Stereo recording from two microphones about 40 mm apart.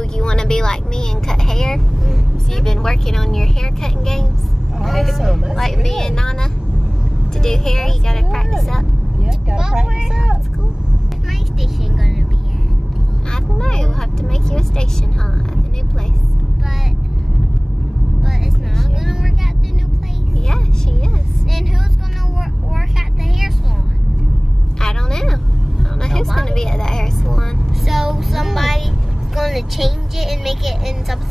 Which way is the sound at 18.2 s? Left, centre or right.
Centre.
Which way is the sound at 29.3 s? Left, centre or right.
Centre.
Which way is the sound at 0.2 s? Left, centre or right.
Centre.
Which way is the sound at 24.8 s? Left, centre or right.
Centre.